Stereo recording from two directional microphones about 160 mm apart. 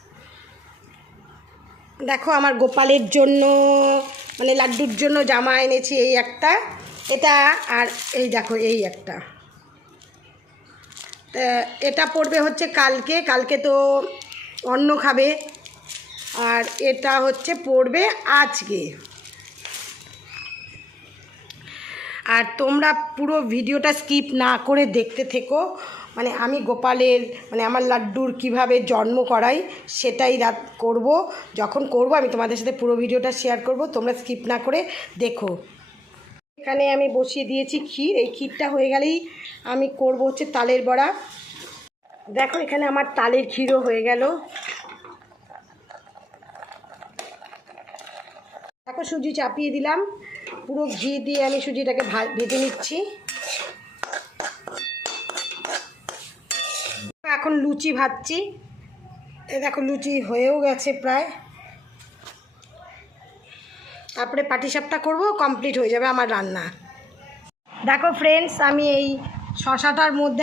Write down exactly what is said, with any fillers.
দেখো আমার গোপালের জন্য মানে লাড্ডুর জন্য জামা এনেছি, এই একটা এটা, আর এই দেখো এই একটা। এটা পড়বে হচ্ছে কালকে, কালকে তো অন্ন খাবে, আর এটা হচ্ছে পড়বে আজকে। আর তোমরা পুরো ভিডিওটা স্কিপ না করে দেখতে থেকো, মানে আমি গোপালের মানে আমার লাড্ডুর কিভাবে জন্ম করাই সেটাই রাত করব, যখন করব আমি তোমাদের সাথে পুরো ভিডিওটা শেয়ার করব, তোমরা স্কিপ না করে দেখো। এখানে আমি বসিয়ে দিয়েছি ক্ষীর, এই ক্ষীরটা হয়ে গেলেই আমি করব হচ্ছে তালের বড়া। দেখো এখানে আমার তালের ক্ষীরও হয়ে গেল। দেখো সুজি চাপিয়ে দিলাম, পুরো ঘি দিয়ে আমি সুজিটাকে ভেজে নিচ্ছি। এখন লুচি ভাজছি, এ দেখো লুচি হয়েও গেছে প্রায়, তারপরে পাটিসাপটা করব, কমপ্লিট হয়ে যাবে আমার রান্না। দেখো ফ্রেন্ডস, আমি এই শশাটার মধ্যে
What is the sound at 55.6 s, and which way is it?
Cutlery, 15° right (ahead or behind).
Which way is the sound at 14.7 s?
15° right (ahead or behind).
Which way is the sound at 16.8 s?
10° right (ahead or behind).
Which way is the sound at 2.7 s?
45° right (ahead or behind).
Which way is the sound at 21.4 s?
5° right (ahead or behind).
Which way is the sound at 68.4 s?
20° right (ahead or behind).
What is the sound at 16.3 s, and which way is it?
Speech, 25° right (ahead or behind).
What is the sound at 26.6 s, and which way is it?
Speech, centre (ahead or behind).